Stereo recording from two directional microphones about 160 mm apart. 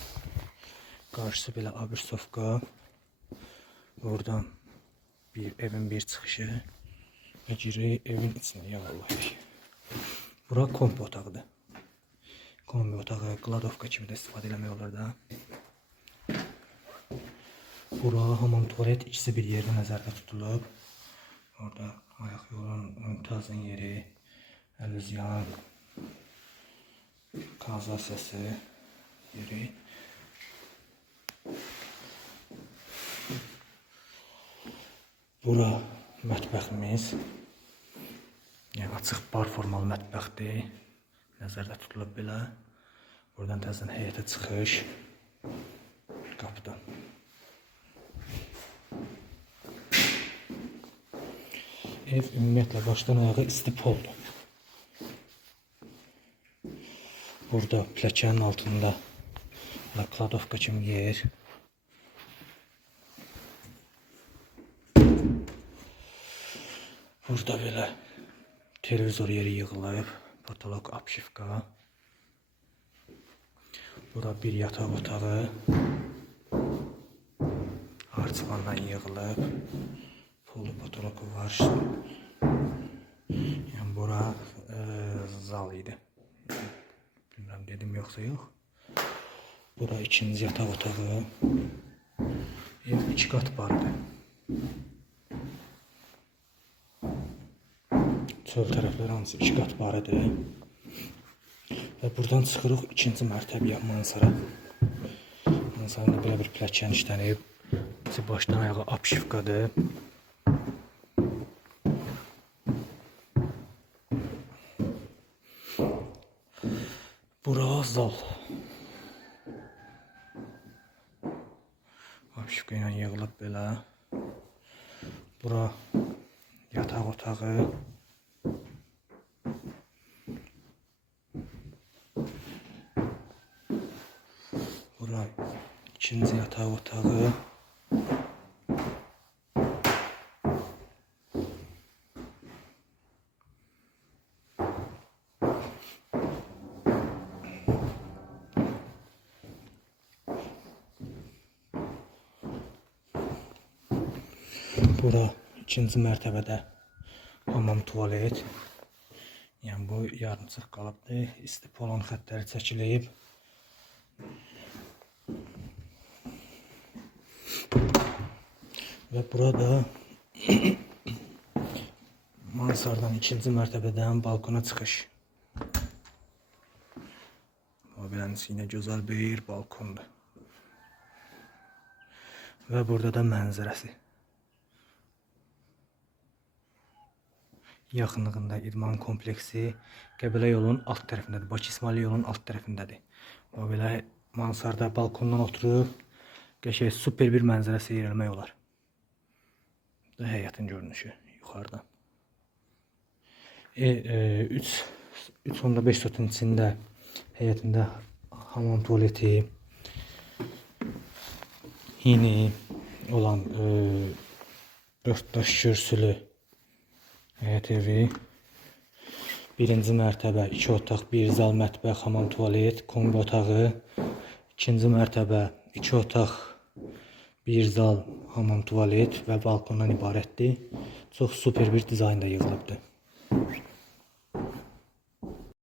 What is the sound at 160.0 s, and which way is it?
Speech, 30° left (ahead or behind).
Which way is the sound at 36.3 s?
40° left (ahead or behind).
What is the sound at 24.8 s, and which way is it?
Speech, 30° left (ahead or behind).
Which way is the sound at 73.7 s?
35° left (ahead or behind).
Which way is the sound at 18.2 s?
35° left (ahead or behind).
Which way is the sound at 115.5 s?
40° left (ahead or behind).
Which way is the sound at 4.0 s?
30° left (ahead or behind).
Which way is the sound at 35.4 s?
60° left (ahead or behind).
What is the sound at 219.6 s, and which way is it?
Speech, 45° left (ahead or behind).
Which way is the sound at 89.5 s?
45° left (ahead or behind).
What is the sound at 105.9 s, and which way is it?
Speech, 40° left (ahead or behind).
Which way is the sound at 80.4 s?
40° left (ahead or behind).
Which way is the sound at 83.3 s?
40° left (ahead or behind).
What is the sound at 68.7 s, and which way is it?
Speech, 40° left (ahead or behind).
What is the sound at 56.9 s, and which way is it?
Speech, 50° left (ahead or behind).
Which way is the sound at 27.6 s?
40° left (ahead or behind).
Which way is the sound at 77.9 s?
20° left (ahead or behind).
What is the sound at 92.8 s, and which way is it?
Speech, 30° left (ahead or behind).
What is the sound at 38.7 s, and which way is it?
Speech, 20° left (ahead or behind).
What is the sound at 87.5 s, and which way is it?
Speech, 25° left (ahead or behind).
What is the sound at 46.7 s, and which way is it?
Speech, 30° left (ahead or behind).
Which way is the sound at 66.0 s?
45° left (ahead or behind).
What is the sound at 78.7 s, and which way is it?
Speech, 30° left (ahead or behind).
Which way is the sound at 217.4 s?
25° left (ahead or behind).